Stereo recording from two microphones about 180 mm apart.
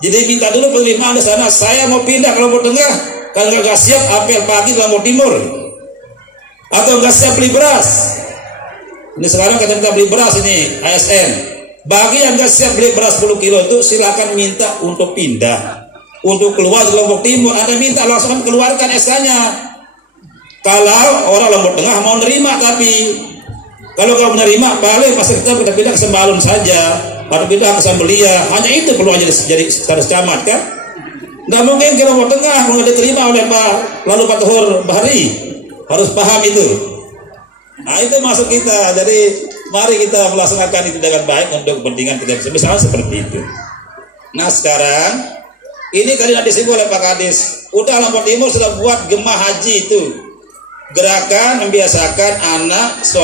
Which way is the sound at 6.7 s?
45° left (ahead or behind).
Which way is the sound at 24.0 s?
45° left (ahead or behind).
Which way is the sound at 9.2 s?
45° left (ahead or behind).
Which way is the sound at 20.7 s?
45° left (ahead or behind).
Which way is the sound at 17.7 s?
45° left (ahead or behind).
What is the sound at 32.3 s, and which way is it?
A man's voice, 45° left (ahead or behind).